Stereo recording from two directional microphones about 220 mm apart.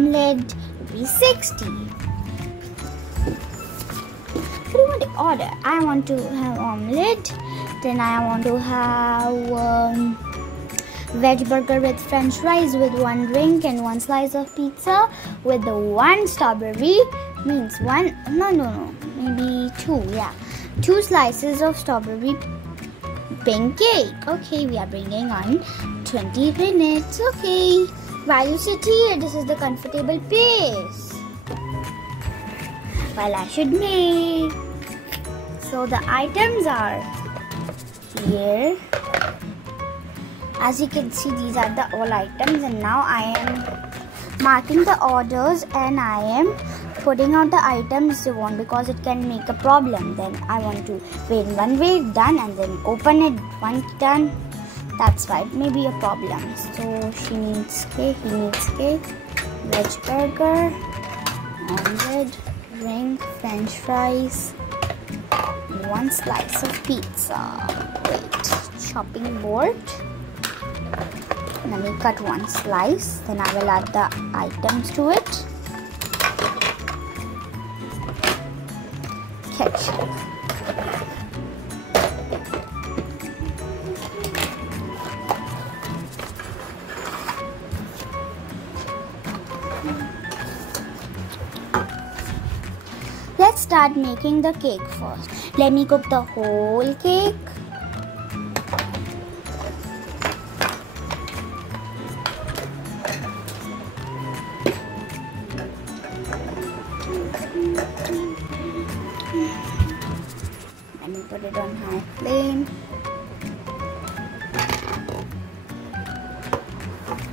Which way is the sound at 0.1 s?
15° right (ahead or behind).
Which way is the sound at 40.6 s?
15° right (ahead or behind).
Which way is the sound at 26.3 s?
15° right (ahead or behind).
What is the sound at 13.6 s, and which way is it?
A child's voice, centre (ahead or behind).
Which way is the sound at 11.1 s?
10° right (ahead or behind).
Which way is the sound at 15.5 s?
Centre (ahead or behind).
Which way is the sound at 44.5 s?
10° right (ahead or behind).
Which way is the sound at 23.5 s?
20° right (ahead or behind).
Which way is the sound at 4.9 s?
5° right (ahead or behind).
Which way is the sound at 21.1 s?
10° right (ahead or behind).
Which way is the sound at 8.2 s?
10° left (ahead or behind).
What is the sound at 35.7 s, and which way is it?
A child's voice, 5° right (ahead or behind).